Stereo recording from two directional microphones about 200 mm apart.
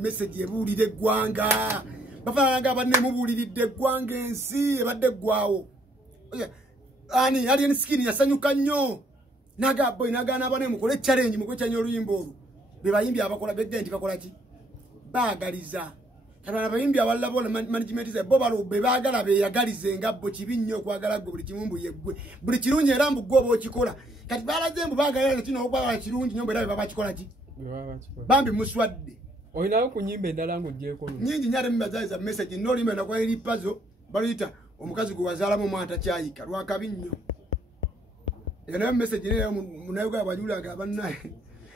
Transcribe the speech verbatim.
message ebulire gwanga bafanga banne mubuliride gwanga ensi ebadde gwawo ani alien skin yasanyuka nnyo naga boy naga nabane mukole challenge mukwechanya oluyimbo olwo bebayimbi abakola bedde nti bakola ki bagaliza tabana bayimbi abalabo management ze bobalo bebagala be yagalize ngabbo kibinnyo kwagala gwe buli kimumbu yeggwe buli kirungi era mbu gwobo okikola kati balaze mbu bagala kino okwa kirungi nyombe era baba kikola ki bambi muswadde oyinayo kunyimba endala ngo gyeko nyingi nyare mbazaza message no limbe na kwa eri pazo balita omukazi gwe wazala mu mwata kyayika lwakabinnyo yana message ne munayoga bajula ga bannaye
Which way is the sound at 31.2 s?
Centre (ahead or behind).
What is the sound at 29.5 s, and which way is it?
A man's voice, 45° right (ahead or behind).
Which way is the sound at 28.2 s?
5° right (ahead or behind).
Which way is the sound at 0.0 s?
5° right (ahead or behind).